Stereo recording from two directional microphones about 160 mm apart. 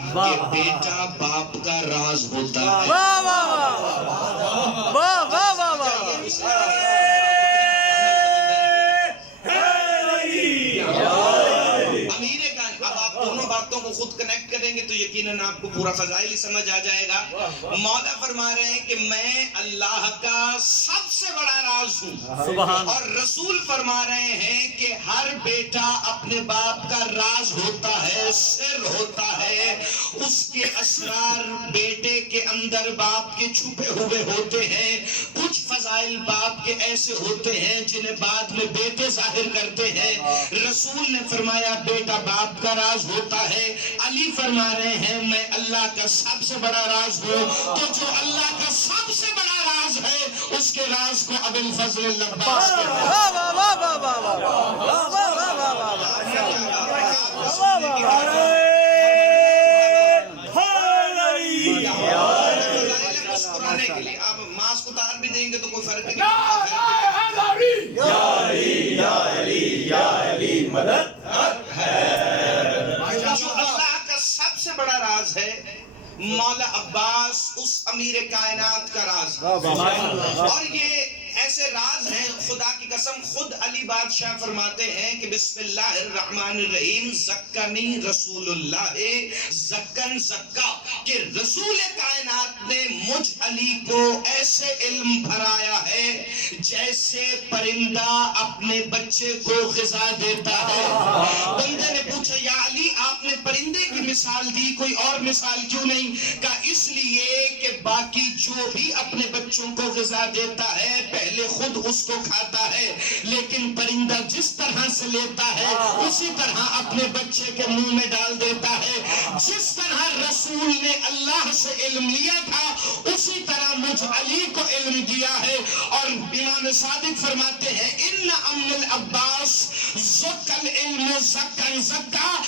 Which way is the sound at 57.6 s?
10° left (ahead or behind).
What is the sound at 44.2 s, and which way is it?
Speech, 35° left (ahead or behind).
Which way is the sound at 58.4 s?
90° right.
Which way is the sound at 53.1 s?
5° right (ahead or behind).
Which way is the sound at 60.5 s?
70° right (ahead or behind).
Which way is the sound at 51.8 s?
35° left (ahead or behind).